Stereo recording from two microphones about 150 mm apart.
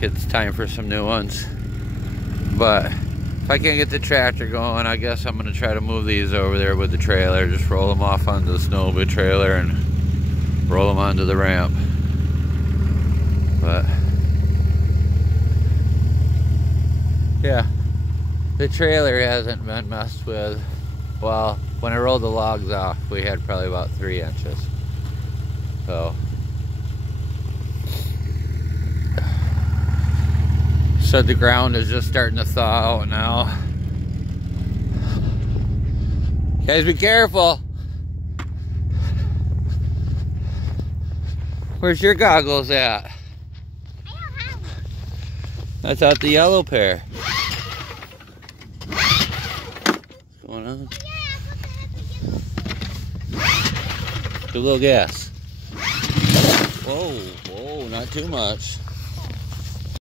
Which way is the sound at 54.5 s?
60° right (ahead or behind).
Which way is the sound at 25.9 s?
10° left (ahead or behind).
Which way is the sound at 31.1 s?
25° left (ahead or behind).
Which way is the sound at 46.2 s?
65° right (ahead or behind).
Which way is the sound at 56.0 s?
50° left (ahead or behind).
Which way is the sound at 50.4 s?
90° right.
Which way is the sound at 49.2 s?
30° left (ahead or behind).